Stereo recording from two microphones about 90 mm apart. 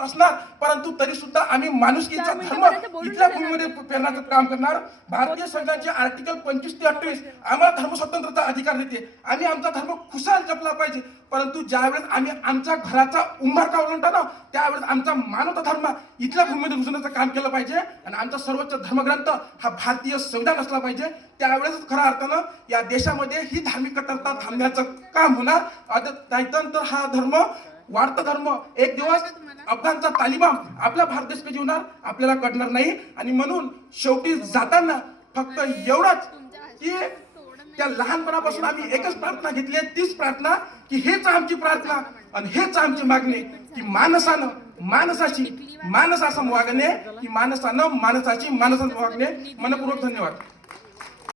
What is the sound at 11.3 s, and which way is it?
Speech, 45° left (ahead or behind).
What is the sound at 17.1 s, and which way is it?
A man's voice, 40° left (ahead or behind).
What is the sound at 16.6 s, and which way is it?
Speech, 40° left (ahead or behind).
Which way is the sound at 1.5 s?
25° right (ahead or behind).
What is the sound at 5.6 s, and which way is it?
Speech, 40° left (ahead or behind).